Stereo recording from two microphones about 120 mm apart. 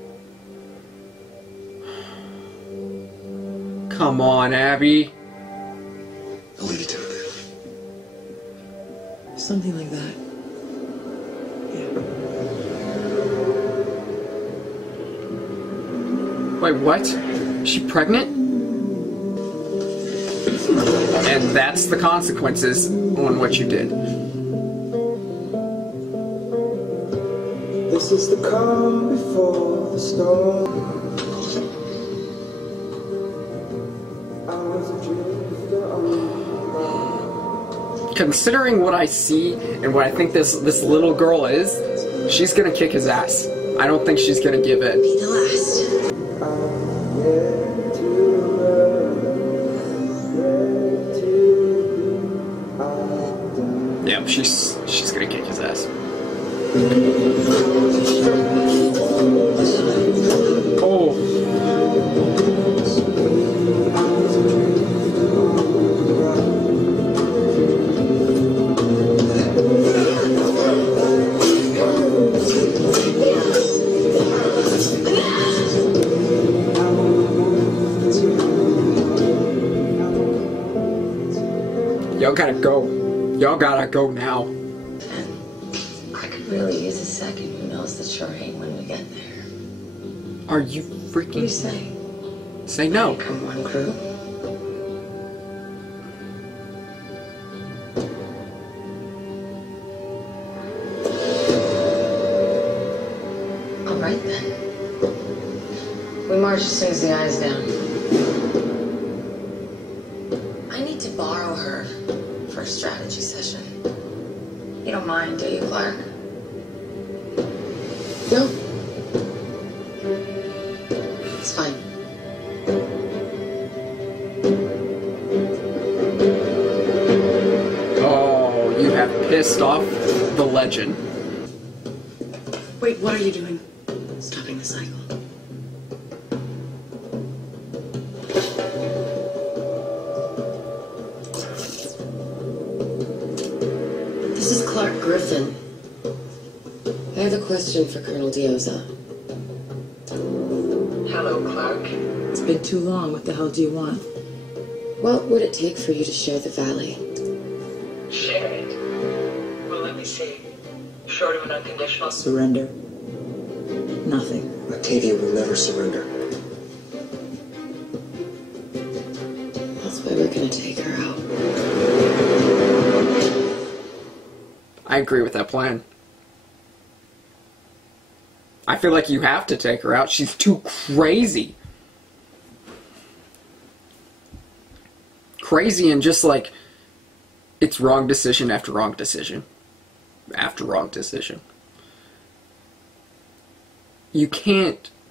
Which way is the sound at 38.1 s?
10° right (ahead or behind).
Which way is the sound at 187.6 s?
10° right (ahead or behind).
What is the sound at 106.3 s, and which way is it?
Music, 20° left (ahead or behind).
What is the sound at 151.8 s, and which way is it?
Speech, 25° left (ahead or behind).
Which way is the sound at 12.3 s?
25° left (ahead or behind).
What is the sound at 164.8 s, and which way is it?
A man's voice, 25° left (ahead or behind).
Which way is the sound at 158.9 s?
25° left (ahead or behind).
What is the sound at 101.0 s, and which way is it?
Music, 25° left (ahead or behind).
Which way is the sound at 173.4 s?
25° left (ahead or behind).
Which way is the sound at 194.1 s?
5° right (ahead or behind).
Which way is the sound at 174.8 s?
10° right (ahead or behind).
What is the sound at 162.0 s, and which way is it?
Speech, 20° left (ahead or behind).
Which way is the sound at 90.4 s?
5° right (ahead or behind).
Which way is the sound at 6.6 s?
25° left (ahead or behind).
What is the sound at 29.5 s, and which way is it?
Music, 25° left (ahead or behind).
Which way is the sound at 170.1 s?
20° left (ahead or behind).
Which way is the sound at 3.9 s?
5° right (ahead or behind).